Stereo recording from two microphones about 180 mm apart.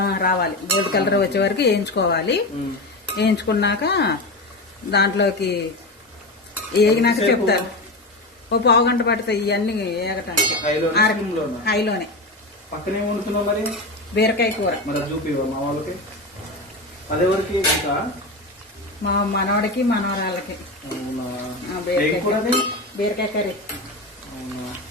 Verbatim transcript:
రావాలి, gold colour వచ్చే వరకు వేయించుకోవాలి. వేయించుకున్నాక దాంట్లోకి వేగినాక చెప్తారు. ఓ పావు గంట పడుతాయి ఇవన్నీ వేగటానికి హైలోనే. పక్కనే వండుతున్నావు మరి బీరకాయ కూర. మా మనవాడికి మనవరాళ్ళకి బీరకాయ కర్రీ.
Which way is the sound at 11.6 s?
65° left (ahead or behind).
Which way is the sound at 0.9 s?
65° left (ahead or behind).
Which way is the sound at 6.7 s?
65° left (ahead or behind).